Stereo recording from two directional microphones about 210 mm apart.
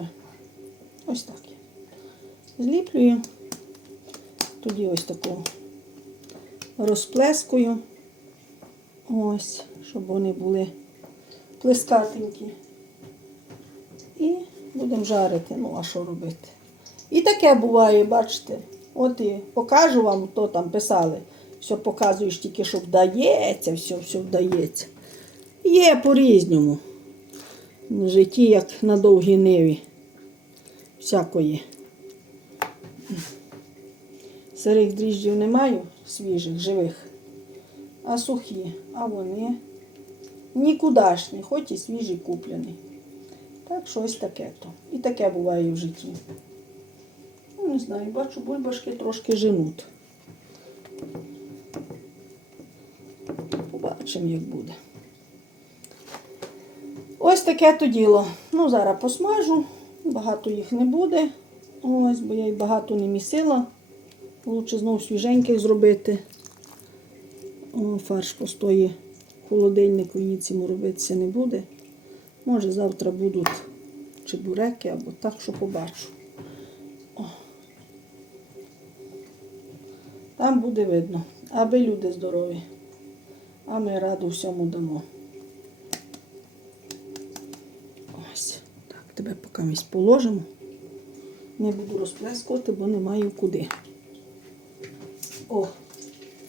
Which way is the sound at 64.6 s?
25° right (ahead or behind).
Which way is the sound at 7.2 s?
30° right (ahead or behind).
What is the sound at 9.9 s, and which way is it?
Speech, 25° right (ahead or behind).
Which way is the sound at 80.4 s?
30° right (ahead or behind).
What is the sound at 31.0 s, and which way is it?
Speech, 30° right (ahead or behind).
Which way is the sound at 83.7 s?
30° right (ahead or behind).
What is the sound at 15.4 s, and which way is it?
Speech, 20° right (ahead or behind).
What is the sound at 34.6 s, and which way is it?
Speech, 35° right (ahead or behind).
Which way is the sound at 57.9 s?
20° right (ahead or behind).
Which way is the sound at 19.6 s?
20° right (ahead or behind).